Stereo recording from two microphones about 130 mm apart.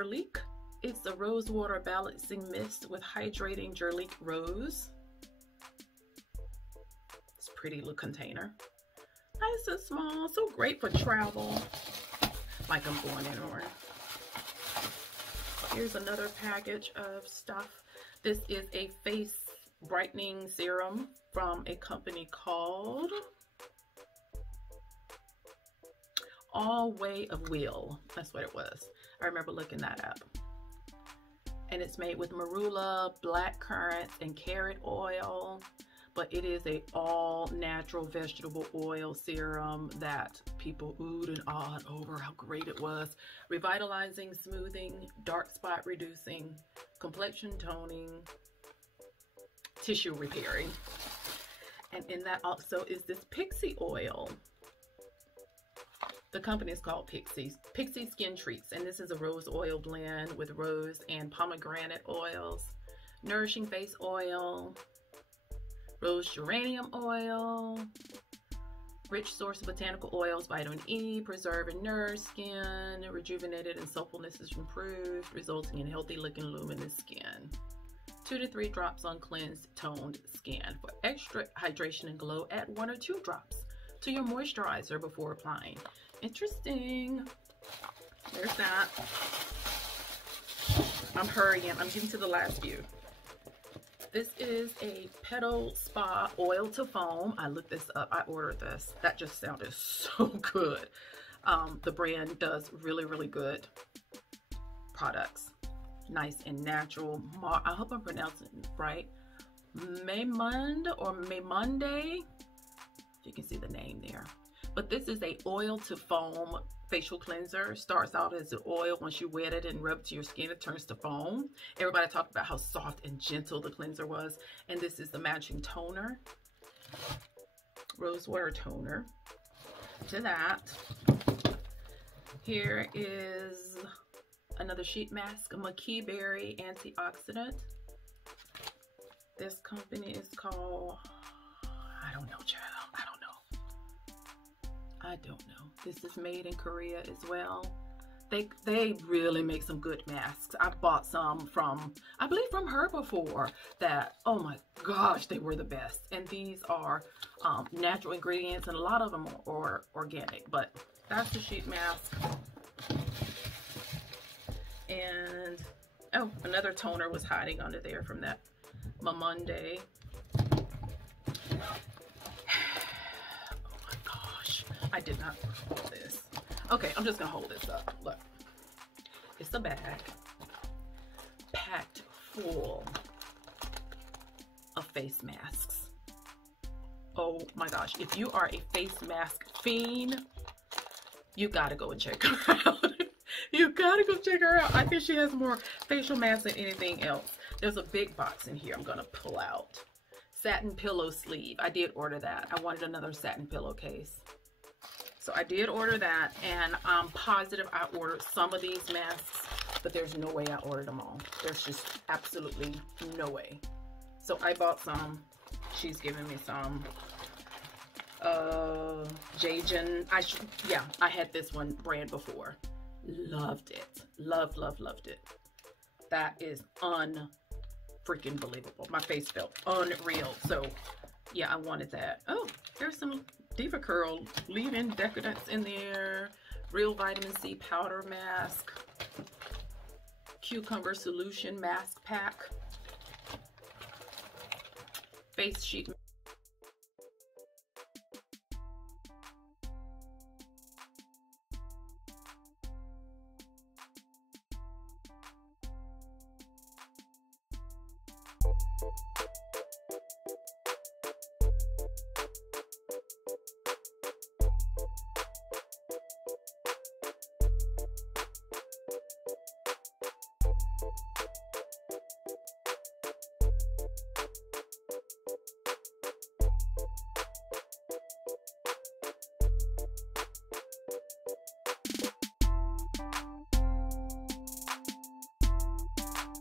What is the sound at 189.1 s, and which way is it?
Speech, centre (ahead or behind).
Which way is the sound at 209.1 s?
Centre (ahead or behind).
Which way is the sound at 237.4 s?
Centre (ahead or behind).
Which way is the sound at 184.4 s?
Centre (ahead or behind).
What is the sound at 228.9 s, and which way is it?
Speech, 10° right (ahead or behind).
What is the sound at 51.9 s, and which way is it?
Speech, centre (ahead or behind).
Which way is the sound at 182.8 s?
25° right (ahead or behind).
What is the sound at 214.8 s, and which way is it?
Speech, centre (ahead or behind).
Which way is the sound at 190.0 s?
30° right (ahead or behind).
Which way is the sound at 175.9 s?
Centre (ahead or behind).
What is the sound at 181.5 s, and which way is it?
Music, centre (ahead or behind).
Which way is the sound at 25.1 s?
Centre (ahead or behind).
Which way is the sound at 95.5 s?
5° right (ahead or behind).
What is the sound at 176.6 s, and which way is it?
Speech, 10° right (ahead or behind).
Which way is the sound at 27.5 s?
Centre (ahead or behind).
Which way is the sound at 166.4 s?
10° right (ahead or behind).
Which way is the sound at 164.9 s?
15° right (ahead or behind).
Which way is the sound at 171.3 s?
10° right (ahead or behind).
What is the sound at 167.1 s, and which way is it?
Speech, 5° right (ahead or behind).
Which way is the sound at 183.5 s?
20° right (ahead or behind).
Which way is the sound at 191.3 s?
Centre (ahead or behind).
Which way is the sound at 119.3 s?
5° right (ahead or behind).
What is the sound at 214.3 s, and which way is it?
Speech, 20° right (ahead or behind).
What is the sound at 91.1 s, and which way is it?
Speech, 5° right (ahead or behind).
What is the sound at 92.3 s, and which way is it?
Speech, 5° right (ahead or behind).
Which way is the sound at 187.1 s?
Centre (ahead or behind).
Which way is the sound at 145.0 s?
Centre (ahead or behind).